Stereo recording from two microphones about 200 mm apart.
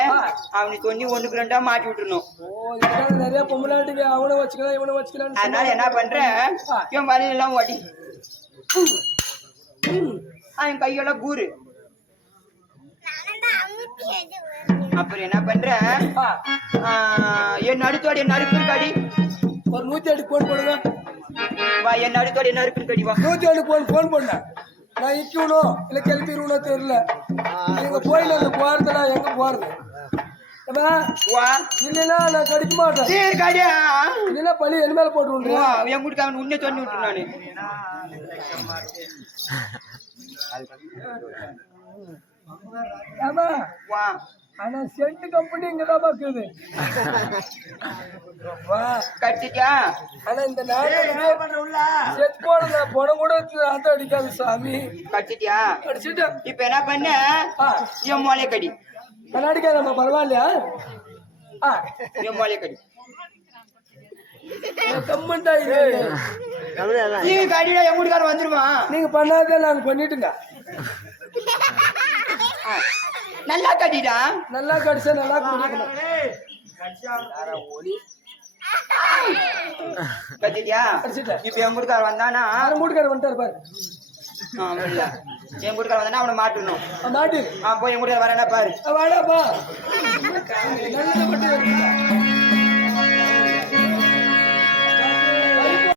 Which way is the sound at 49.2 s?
5° right (ahead or behind).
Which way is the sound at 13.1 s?
50° right (ahead or behind).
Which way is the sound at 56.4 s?
5° right (ahead or behind).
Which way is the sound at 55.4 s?
10° right (ahead or behind).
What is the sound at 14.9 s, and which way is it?
Music, 5° right (ahead or behind).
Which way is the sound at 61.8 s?
35° right (ahead or behind).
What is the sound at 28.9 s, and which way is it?
Speech, 15° left (ahead or behind).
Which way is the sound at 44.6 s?
5° right (ahead or behind).